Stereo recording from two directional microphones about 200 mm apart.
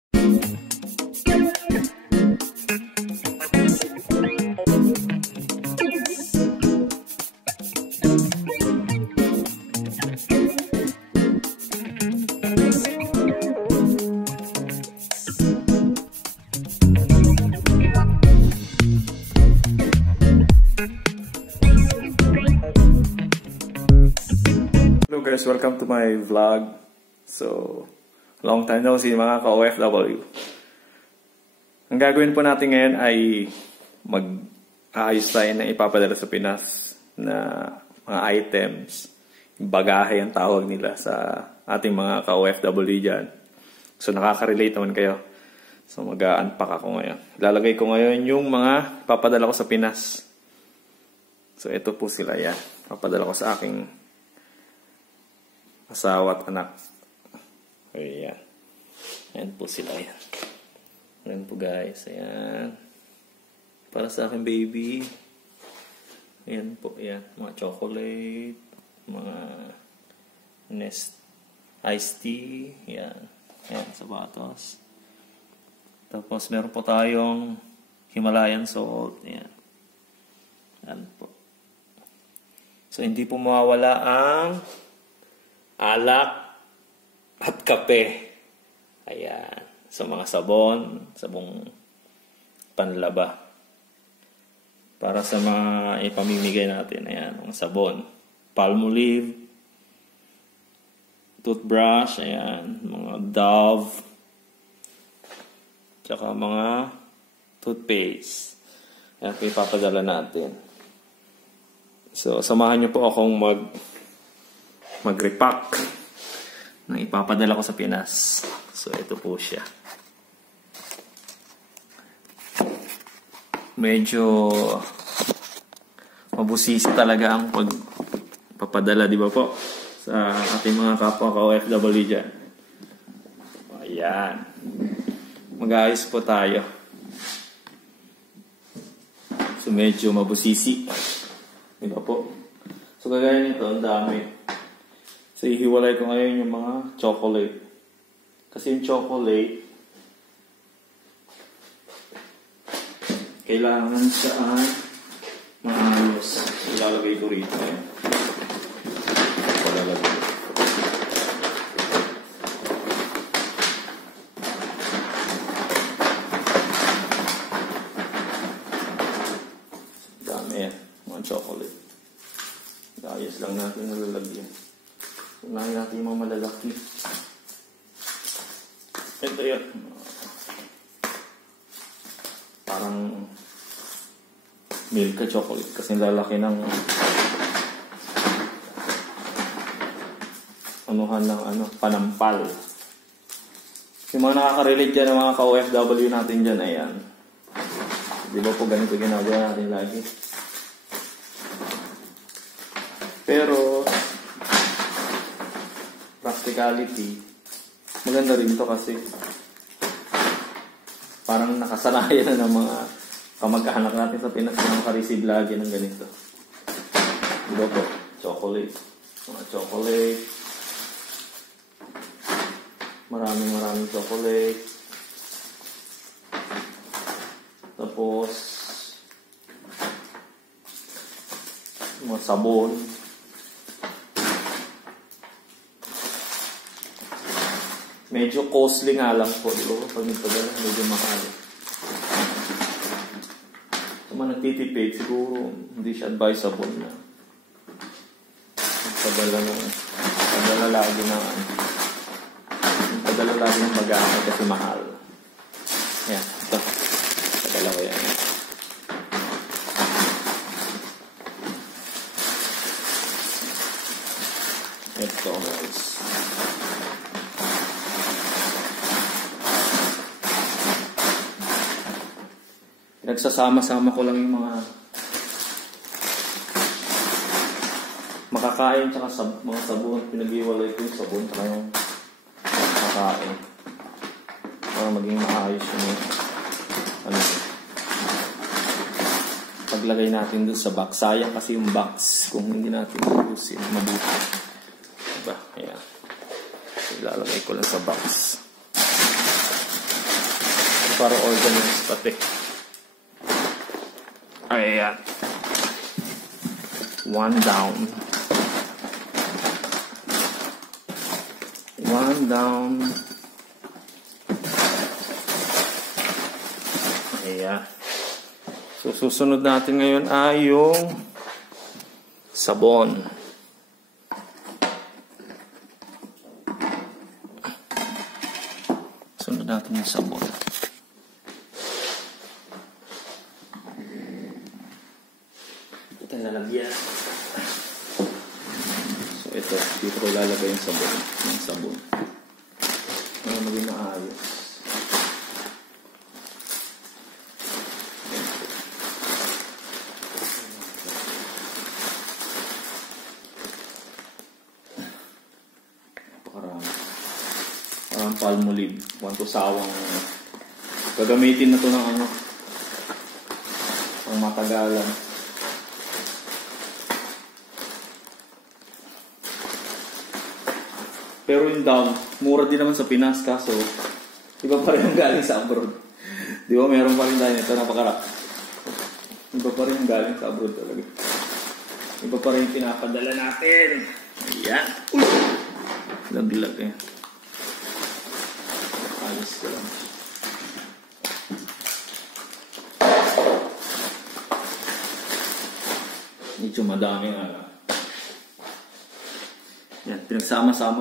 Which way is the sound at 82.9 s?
45° left (ahead or behind).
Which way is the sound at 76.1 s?
45° left (ahead or behind).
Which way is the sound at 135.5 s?
Centre (ahead or behind).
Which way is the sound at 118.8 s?
5° left (ahead or behind).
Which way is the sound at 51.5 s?
5° left (ahead or behind).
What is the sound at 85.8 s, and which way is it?
Speech, 40° left (ahead or behind).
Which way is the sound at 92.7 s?
40° left (ahead or behind).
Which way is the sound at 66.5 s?
55° left (ahead or behind).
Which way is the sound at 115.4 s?
10° left (ahead or behind).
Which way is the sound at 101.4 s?
40° left (ahead or behind).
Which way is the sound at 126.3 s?
5° right (ahead or behind).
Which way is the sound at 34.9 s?
5° left (ahead or behind).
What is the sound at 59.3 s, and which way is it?
Speech, 35° left (ahead or behind).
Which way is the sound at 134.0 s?
5° left (ahead or behind).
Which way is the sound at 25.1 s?
15° left (ahead or behind).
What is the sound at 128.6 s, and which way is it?
Speech, centre (ahead or behind).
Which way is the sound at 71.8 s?
50° left (ahead or behind).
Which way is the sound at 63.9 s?
55° left (ahead or behind).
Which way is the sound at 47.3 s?
5° right (ahead or behind).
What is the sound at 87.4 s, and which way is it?
Speech, 35° left (ahead or behind).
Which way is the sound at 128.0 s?
Centre (ahead or behind).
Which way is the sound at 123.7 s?
10° left (ahead or behind).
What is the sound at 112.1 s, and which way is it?
Speech, 20° left (ahead or behind).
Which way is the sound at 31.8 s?
10° left (ahead or behind).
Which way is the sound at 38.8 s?
Centre (ahead or behind).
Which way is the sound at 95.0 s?
45° left (ahead or behind).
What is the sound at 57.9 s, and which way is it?
Speech, 35° left (ahead or behind).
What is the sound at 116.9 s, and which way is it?
Speech, 5° left (ahead or behind).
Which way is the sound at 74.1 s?
45° left (ahead or behind).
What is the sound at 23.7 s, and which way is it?
Music, centre (ahead or behind).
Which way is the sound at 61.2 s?
50° left (ahead or behind).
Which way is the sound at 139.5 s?
5° right (ahead or behind).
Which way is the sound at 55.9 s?
15° left (ahead or behind).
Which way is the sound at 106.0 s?
35° left (ahead or behind).